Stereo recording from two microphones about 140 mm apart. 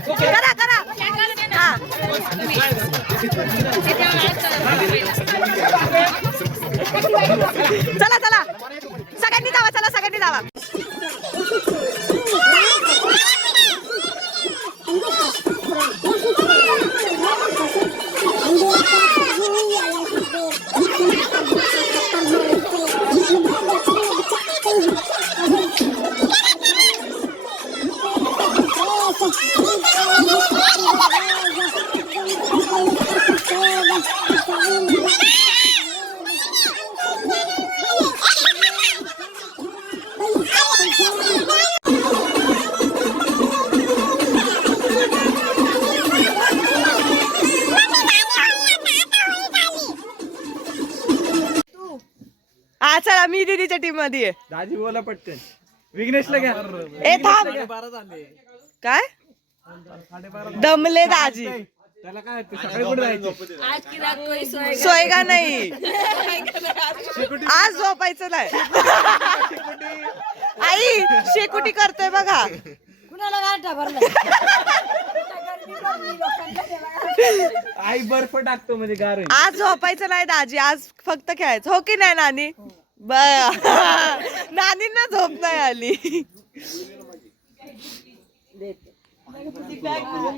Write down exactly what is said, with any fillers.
करा करा हा चला चला सगळ्यांनी जावा चला सगळ्यांनी जावा चला मी दीदीच्या टीम मध्ये आहे. दाजी बोला पटकन. विघ्नेशला घ्या. ए थांब. बारा झाले. काय? दमले दाजी. त्याला काय सकाळी कुठे जायचं? आज की रात कोई सोएगा. सोएगा नाही. आज झोपायचं नाही. आई शेकुटी करतोय बघा. कुणाला गाठा भरला? आई बर्फ टाकतो म्हणजे गार. आज झोपायचं नाही दाजी. आज फक्त खेळायचं. हो की नाही नानी? नानींना झोप नाही आली.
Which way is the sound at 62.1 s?
85° right.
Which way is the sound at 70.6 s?
Centre (ahead or behind).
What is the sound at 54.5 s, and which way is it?
Speech, 75° right (ahead or behind).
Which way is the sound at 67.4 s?
15° left (ahead or behind).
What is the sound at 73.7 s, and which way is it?
Speech, centre (ahead or behind).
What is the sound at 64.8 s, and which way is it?
A woman's voice, 5° left (ahead or behind).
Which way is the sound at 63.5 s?
55° left (ahead or behind).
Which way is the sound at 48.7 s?
5° left (ahead or behind).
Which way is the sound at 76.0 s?
20° left (ahead or behind).